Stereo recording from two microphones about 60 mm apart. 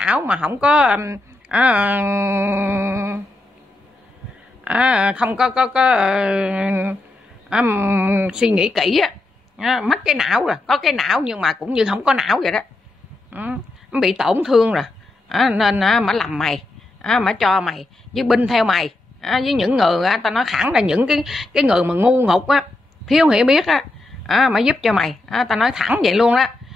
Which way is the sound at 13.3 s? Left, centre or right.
Right.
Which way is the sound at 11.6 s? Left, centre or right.
Centre.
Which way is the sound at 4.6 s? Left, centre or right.
Centre.